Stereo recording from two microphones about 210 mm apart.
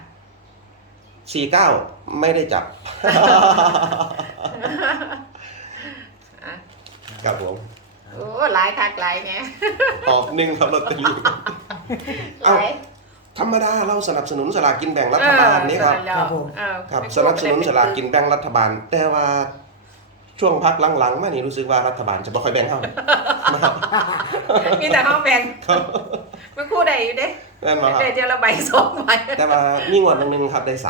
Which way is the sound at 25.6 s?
30° right (ahead or behind).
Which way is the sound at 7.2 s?
35° right (ahead or behind).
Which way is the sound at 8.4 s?
15° right (ahead or behind).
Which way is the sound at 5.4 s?
35° right (ahead or behind).